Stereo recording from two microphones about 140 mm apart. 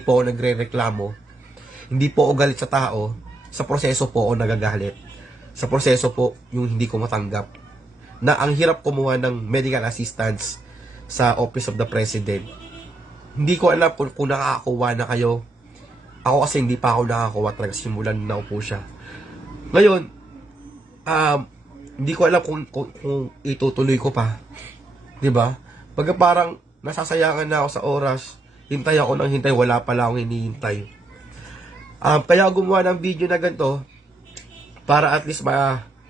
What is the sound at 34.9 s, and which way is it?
Speech, centre (ahead or behind).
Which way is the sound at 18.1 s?
Centre (ahead or behind).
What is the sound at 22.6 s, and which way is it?
A man's voice, 15° right (ahead or behind).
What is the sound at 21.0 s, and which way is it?
Speech, 5° right (ahead or behind).